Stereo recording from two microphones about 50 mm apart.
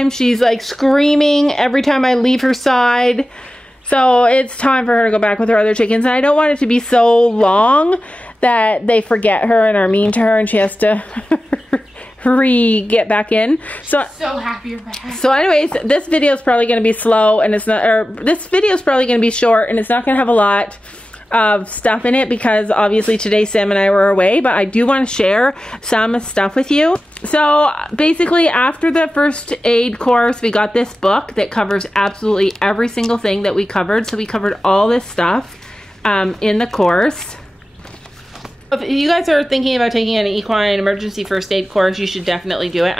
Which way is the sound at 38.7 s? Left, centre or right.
Centre.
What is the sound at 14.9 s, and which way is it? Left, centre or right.
Speech, centre.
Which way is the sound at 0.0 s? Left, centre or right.
Centre.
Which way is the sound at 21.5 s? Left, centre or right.
Left.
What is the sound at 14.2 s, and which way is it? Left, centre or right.
A woman's voice, centre.